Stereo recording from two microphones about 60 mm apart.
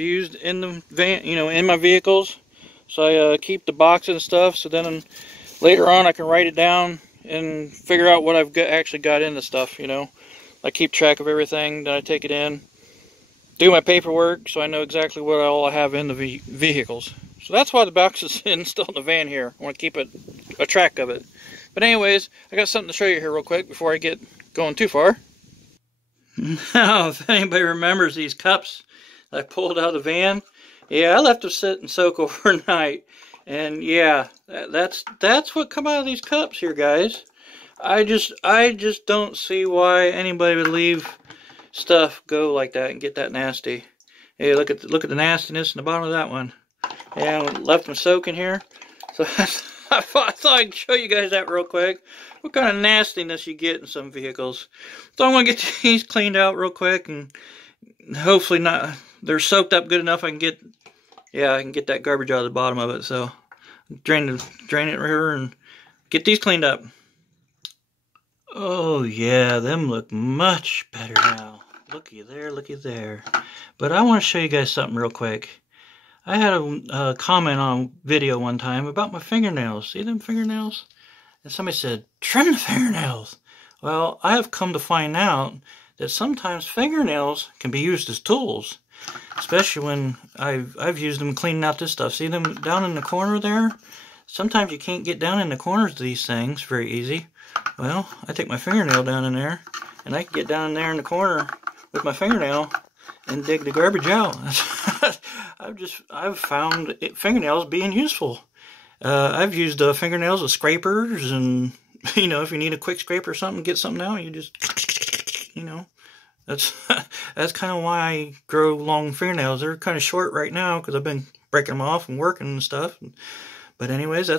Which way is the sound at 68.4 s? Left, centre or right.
Centre.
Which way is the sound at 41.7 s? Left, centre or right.
Centre.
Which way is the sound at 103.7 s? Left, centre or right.
Right.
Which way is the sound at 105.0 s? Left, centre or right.
Right.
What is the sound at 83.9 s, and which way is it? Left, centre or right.
Speech, right.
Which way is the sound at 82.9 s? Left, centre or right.
Right.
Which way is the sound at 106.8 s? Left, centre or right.
Right.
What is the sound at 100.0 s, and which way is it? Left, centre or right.
Speech, right.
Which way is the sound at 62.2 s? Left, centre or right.
Centre.